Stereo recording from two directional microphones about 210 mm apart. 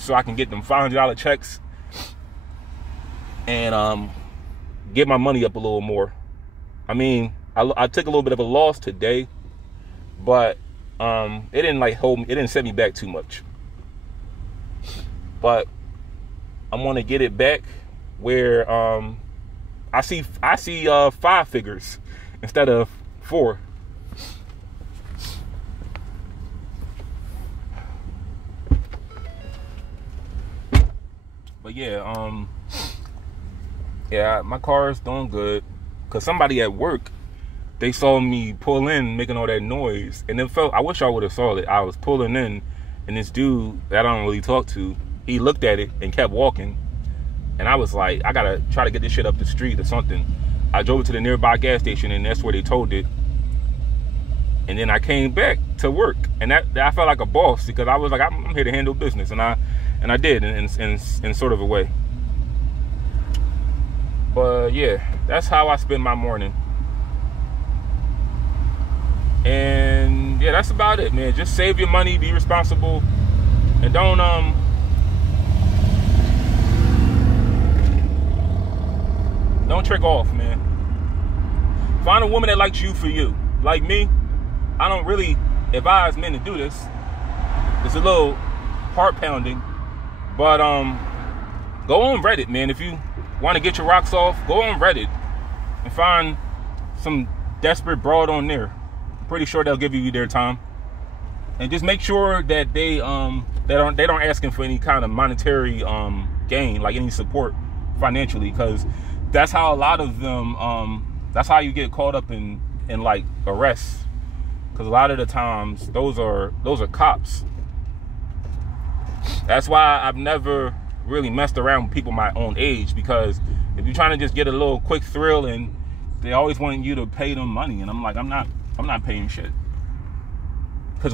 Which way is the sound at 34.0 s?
10° right (ahead or behind).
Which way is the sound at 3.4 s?
5° left (ahead or behind).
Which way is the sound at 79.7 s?
5° left (ahead or behind).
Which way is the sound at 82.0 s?
5° left (ahead or behind).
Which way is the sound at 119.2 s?
Centre (ahead or behind).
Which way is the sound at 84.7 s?
5° left (ahead or behind).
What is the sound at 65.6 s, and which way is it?
Speech, 5° right (ahead or behind).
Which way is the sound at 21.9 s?
10° left (ahead or behind).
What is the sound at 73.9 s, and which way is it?
Speech, centre (ahead or behind).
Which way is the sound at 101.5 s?
5° right (ahead or behind).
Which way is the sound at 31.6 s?
5° right (ahead or behind).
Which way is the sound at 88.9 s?
Centre (ahead or behind).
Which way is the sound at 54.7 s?
5° right (ahead or behind).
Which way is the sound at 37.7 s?
5° right (ahead or behind).